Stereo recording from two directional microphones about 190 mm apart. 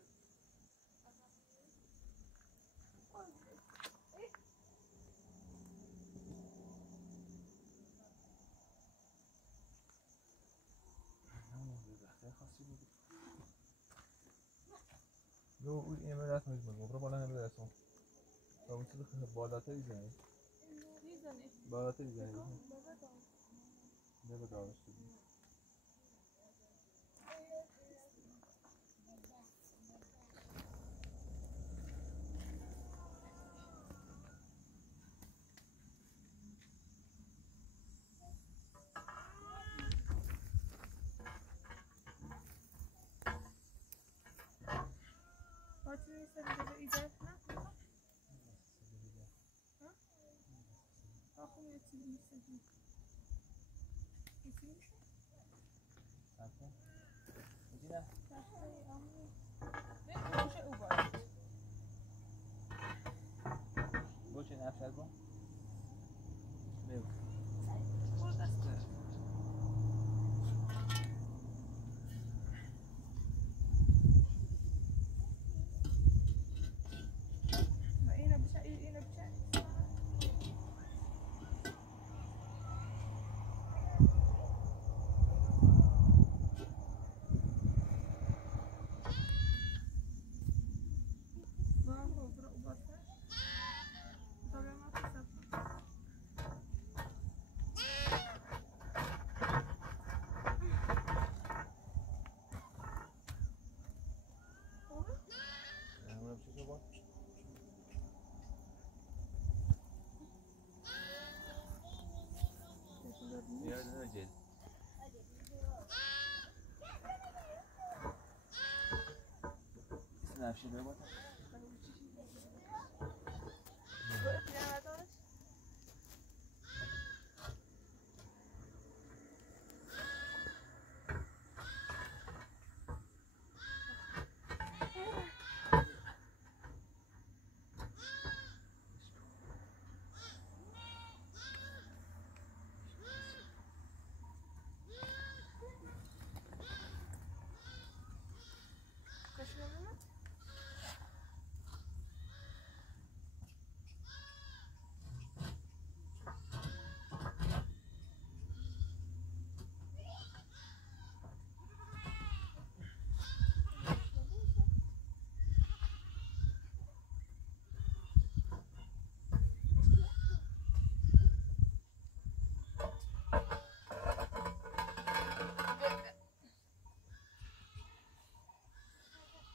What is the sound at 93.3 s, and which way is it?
Sheep, 55° left (ahead or behind).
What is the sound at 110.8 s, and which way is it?
Sheep, 55° left (ahead or behind).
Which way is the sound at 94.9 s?
5° left (ahead or behind).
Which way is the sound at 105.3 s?
60° left (ahead or behind).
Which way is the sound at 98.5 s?
5° left (ahead or behind).